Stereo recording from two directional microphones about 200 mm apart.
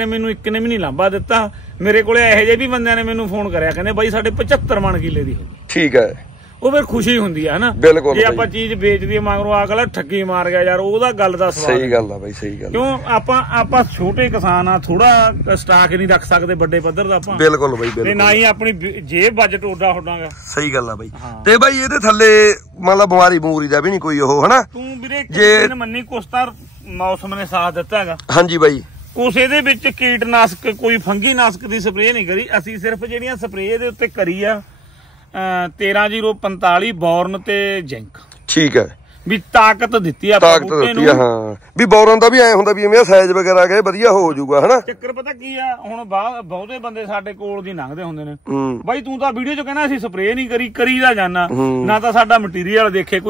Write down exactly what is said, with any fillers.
ਮੈਨੂੰ ਇੱਕ ਨੇ ਵੀ ਨਹੀਂ ਲਾਂਭਾ ਦਿੱਤਾ। ਮੇਰੇ ਕੋਲੇ ਇਹੋ ਜਿਹੇ ਵੀ ਬੰਦਿਆਂ ਨੇ ਮੈਨੂੰ ਫੋਨ ਕਰਿਆ, ਕਹਿੰਦੇ ਬਾਈ ਸਾਡੇ ਪਚੱਤਰ ਮਣ ਕਿੱਲੇ ਦੀ ਹੋ ਗਈ। ਠੀਕ ਹੈ, ਉਹ ਫਿਰ ਖੁਸ਼ੀ ਹੁੰਦੀ ਹੈ ਨਾ। ਬਿਲਕੁਲ, ਜੇ ਆਪਾਂ ਚੀਜ਼ ਵੇਚਦੀ ਮਗਰੋਂ ਅਗਲਾ ਠੱਗੀ ਮਾਰ ਗਿਆ ਯਾਰ, ਉਹਦਾ ਗੱਲ ਦਾ ਸਵਾਲ। ਸਹੀ ਗੱਲ ਆ ਬਾਈ, ਸਹੀ ਗੱਲ। ਕਿਉਂ ਆਪਾਂ ਆਪਾਂ ਛੋਟੇ ਕਿਸਾਨ ਆ, ਥੋੜਾ ਸਟਾਕ ਨਹੀਂ ਰੱਖ ਸਕਦੇ ਵੱਡੇ ਪੱਧਰ ਦਾ ਆਪਾਂ। ਬਿਲਕੁਲ ਬਾਈ, ਬਿਲਕੁਲ। ਨਾ ਹੀ ਆਪਣੀ ਜੇਬ ਬਜਟ ਓਡਾ ਹੋਡਾਂਗਾ। ਸਹੀ ਗੱਲ ਆ ਬਾਈ। ਤੇ ਬਾਈ ਇਹਦੇ ਥੱਲੇ ਮਤਲਬ ਬਿਮਾਰੀ ਬਮੂਰੀ ਦਾ ਵੀ ਨਹੀਂ ਕੋਈ ਉਹ ਹਨਾ। ਤੂੰ ਵੀਰੇ ਜੇ ਮੰਨੀ ਕੁਛ ਤਾਂ ਮੌਸਮ ਨੇ ਸਾਥ ਦਿੱਤਾ ਹੈਗਾ। ਹਾਂਜੀ ਬਾਈ। ਕੁਛ ਇਹਦੇ ਵਿੱਚ ਕੀਟਨਾਸ਼ਕ ਕੋਈ ਫੰਗੀ ਨਾਸ਼ਕ ਦੀ ਸਪਰੇਅ ਨਹੀਂ ਕਰੀ ਅਸੀਂ, ਸਿਰਫ ਜਿਹੜੀਆਂ ਸਪਰੇਅ ਦੇ ਉੱਤੇ ਕਰੀ ਆ ਤੇਰਾਂ ਜੀਰੋ ਪੰਤਾਲੀ ਬੋਰਨ ਤੇ ਜਿੰਕ। ਠੀਕ ਹੈ, ਵੀ ਤਾਕਤ ਦਿੱਤੀ ਆ, ਤਾਕਤ ਦਿੱਤੀ ਆ। ਹਾਂ, ਵੀ ਬੋਰਨ ਦਾ ਵੀ ਐ ਹੁੰਦਾ ਵੀ ਜਿਵੇਂ ਸਾਈਜ਼ ਵਗੈਰਾ ਗਏ ਵਧੀਆ ਹੋ ਜਾਊਗਾ ਹਨਾ। ਚੱਕਰ ਪਤਾ ਕੀ ਆ, ਹੁਣ ਬਹੁਤੇ ਬੰਦੇ ਸਾਡੇ ਕੋਲ ਦੀ ਲੰਘਦੇ ਹੁੰਦੇ ਨੇ, ਬਾਈ ਤੂੰ ਤਾਂ ਵੀਡੀਓ ਚ ਕਹਿੰਦਾ ਅਸੀਂ ਸਪਰੇਅ ਨਹੀਂ ਕਰੀ, ਕਰੀ ਦਾ ਜਾਨਾ ਨਾ ਤਾਂ ਸਾਡਾ ਮਟੀਰੀਅਲ ਦੇਖੇ ਕੋਈ।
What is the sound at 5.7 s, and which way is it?
Speech, 5° left (ahead or behind).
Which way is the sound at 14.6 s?
55° right (ahead or behind).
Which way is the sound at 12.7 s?
15° right (ahead or behind).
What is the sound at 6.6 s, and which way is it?
Speech, 15° right (ahead or behind).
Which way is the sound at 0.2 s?
10° right (ahead or behind).